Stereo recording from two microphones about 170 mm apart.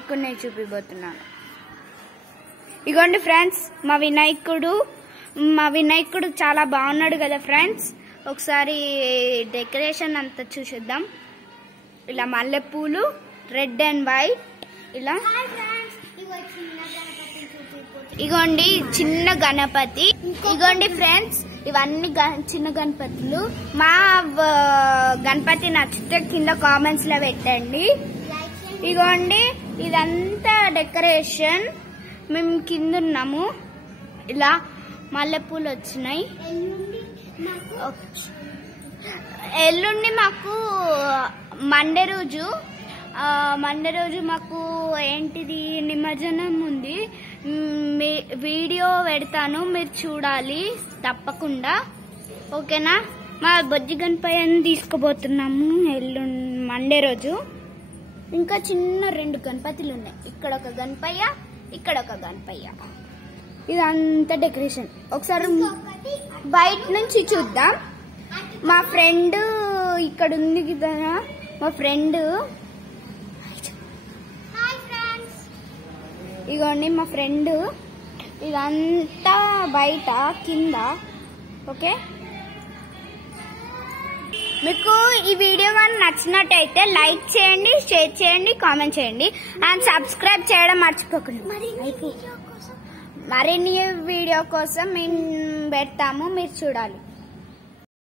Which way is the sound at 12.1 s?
Centre (ahead or behind).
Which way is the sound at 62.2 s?
25° left (ahead or behind).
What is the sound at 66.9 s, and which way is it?
A woman's voice, 30° left (ahead or behind).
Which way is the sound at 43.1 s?
5° left (ahead or behind).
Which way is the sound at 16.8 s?
Centre (ahead or behind).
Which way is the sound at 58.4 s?
15° left (ahead or behind).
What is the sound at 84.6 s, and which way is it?
A woman's voice, 15° left (ahead or behind).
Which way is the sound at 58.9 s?
30° left (ahead or behind).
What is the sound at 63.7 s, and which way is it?
A woman's voice, 20° left (ahead or behind).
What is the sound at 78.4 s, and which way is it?
Speech, centre (ahead or behind).